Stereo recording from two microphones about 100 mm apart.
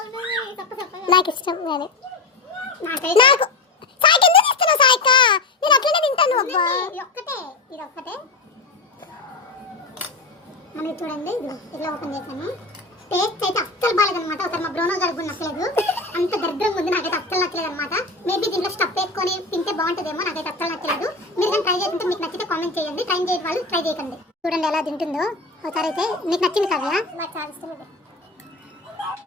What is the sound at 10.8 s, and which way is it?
A child's voice, 20° left (ahead or behind).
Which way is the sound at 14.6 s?
15° left (ahead or behind).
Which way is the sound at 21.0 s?
25° left (ahead or behind).